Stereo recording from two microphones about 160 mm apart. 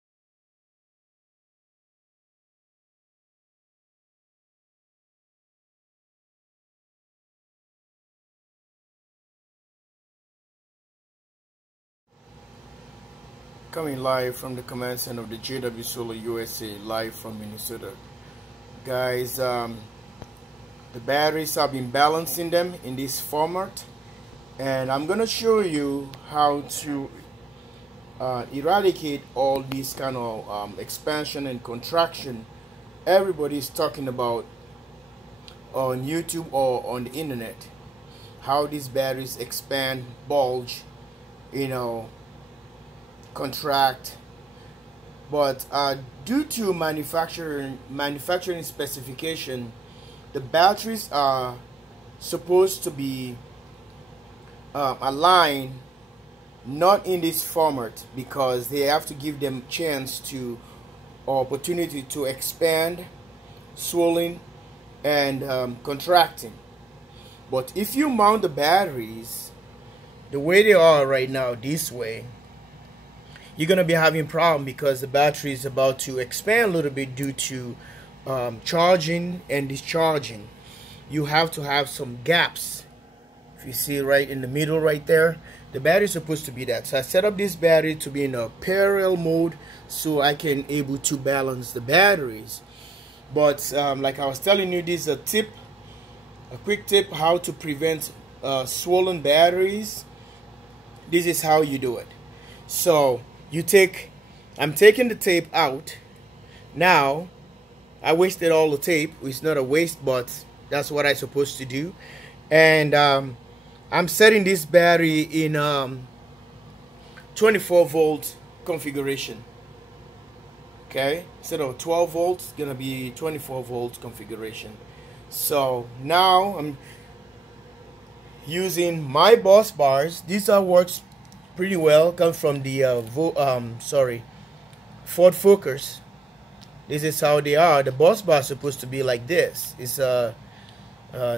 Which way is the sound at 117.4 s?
Centre (ahead or behind).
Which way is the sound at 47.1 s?
10° right (ahead or behind).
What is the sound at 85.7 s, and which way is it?
Speech, centre (ahead or behind).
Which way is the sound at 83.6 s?
20° right (ahead or behind).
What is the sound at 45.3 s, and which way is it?
Speech, 15° right (ahead or behind).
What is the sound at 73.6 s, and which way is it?
Speech, 5° left (ahead or behind).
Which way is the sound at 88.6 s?
25° right (ahead or behind).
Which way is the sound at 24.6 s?
10° right (ahead or behind).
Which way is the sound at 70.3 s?
Centre (ahead or behind).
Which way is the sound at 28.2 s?
15° right (ahead or behind).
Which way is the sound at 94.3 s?
20° right (ahead or behind).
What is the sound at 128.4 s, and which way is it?
Speech, 15° right (ahead or behind).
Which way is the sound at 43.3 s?
15° right (ahead or behind).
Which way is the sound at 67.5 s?
15° right (ahead or behind).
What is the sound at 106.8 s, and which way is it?
Speech, centre (ahead or behind).